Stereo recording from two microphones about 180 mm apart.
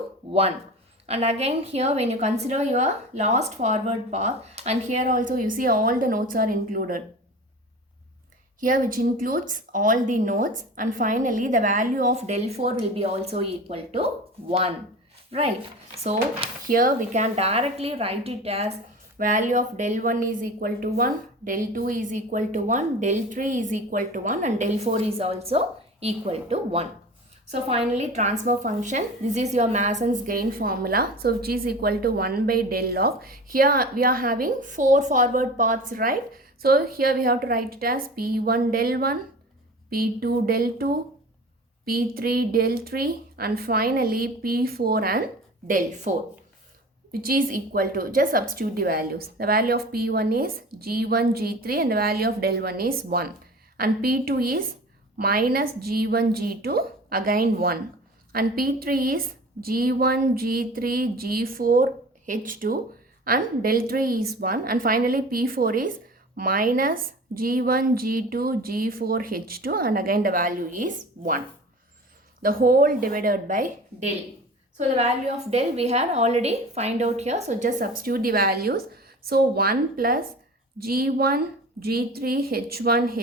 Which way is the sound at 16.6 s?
50° right (ahead or behind).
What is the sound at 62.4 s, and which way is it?
A woman's voice, 50° right (ahead or behind).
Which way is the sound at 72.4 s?
55° right (ahead or behind).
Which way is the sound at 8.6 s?
50° right (ahead or behind).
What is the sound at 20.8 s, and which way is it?
A woman's voice, 50° right (ahead or behind).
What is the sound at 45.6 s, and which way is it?
A woman's voice, 45° right (ahead or behind).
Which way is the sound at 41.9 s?
55° right (ahead or behind).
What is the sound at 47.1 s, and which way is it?
A woman's voice, 55° right (ahead or behind).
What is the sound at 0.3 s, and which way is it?
A woman's voice, 35° right (ahead or behind).